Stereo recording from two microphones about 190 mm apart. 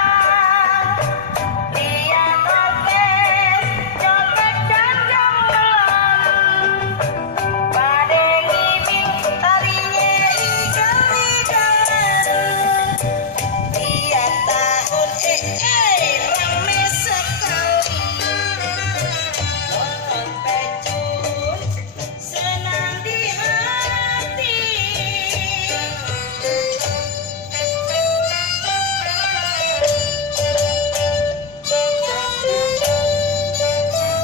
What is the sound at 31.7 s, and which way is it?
Music, 25° left (ahead or behind).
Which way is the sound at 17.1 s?
50° left (ahead or behind).